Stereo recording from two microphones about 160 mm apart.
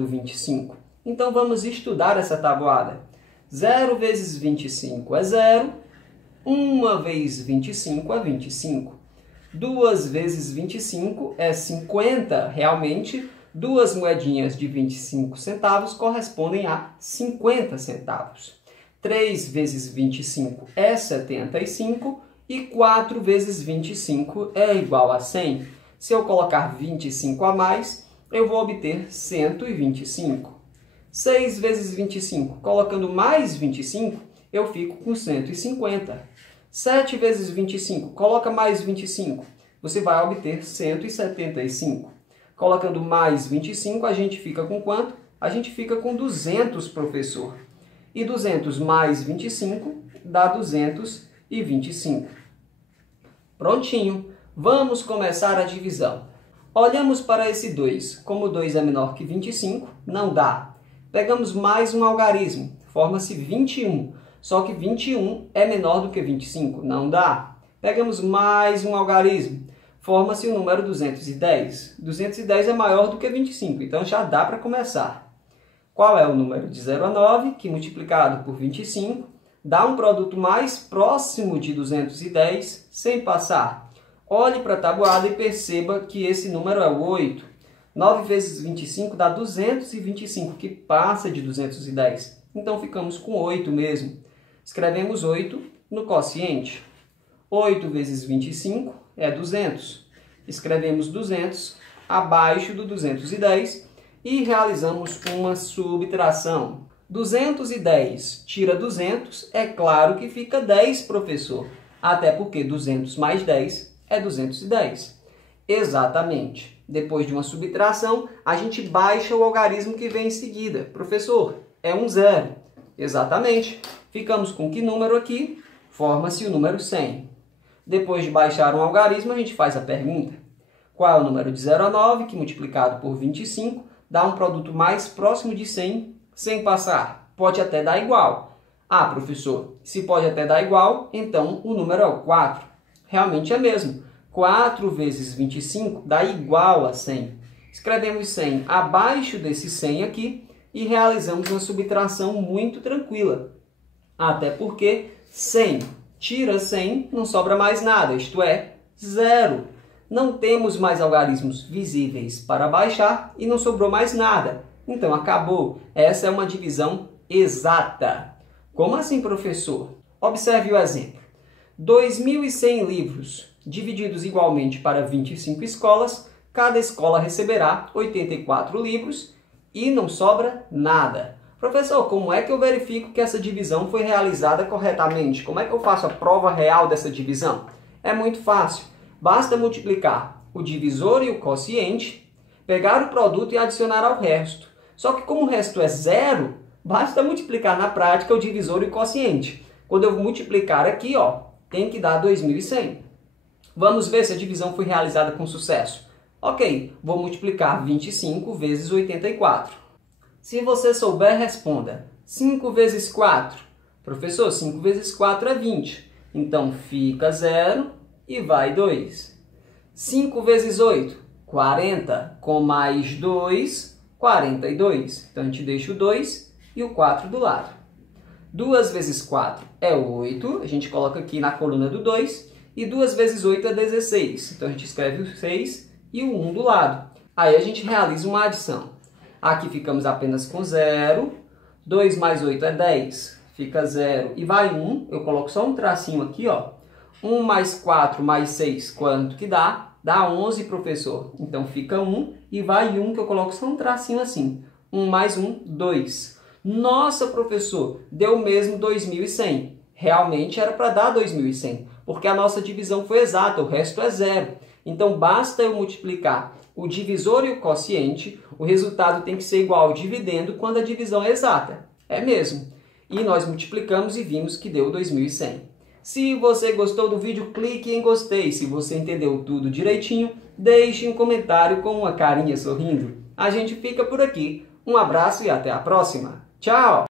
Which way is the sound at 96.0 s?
35° right (ahead or behind).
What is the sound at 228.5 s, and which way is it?
Speech, 30° right (ahead or behind).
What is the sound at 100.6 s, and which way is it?
Speech, 45° right (ahead or behind).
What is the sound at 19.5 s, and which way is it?
Speech, 40° right (ahead or behind).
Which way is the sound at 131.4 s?
35° right (ahead or behind).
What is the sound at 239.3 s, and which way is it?
Speech, 35° right (ahead or behind).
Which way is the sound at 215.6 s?
30° right (ahead or behind).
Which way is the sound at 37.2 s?
35° right (ahead or behind).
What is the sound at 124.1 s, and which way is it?
Speech, 40° right (ahead or behind).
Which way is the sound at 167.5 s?
35° right (ahead or behind).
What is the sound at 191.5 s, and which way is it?
Speech, 35° right (ahead or behind).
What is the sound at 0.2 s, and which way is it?
Speech, 35° right (ahead or behind).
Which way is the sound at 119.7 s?
20° right (ahead or behind).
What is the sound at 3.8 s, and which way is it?
Speech, 45° right (ahead or behind).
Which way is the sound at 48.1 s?
35° right (ahead or behind).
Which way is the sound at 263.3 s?
35° right (ahead or behind).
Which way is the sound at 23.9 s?
35° right (ahead or behind).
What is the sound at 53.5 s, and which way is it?
Speech, 35° right (ahead or behind).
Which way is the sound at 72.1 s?
40° right (ahead or behind).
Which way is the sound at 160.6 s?
35° right (ahead or behind).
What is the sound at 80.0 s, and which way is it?
Speech, 35° right (ahead or behind).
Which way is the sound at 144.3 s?
35° right (ahead or behind).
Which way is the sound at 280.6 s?
40° right (ahead or behind).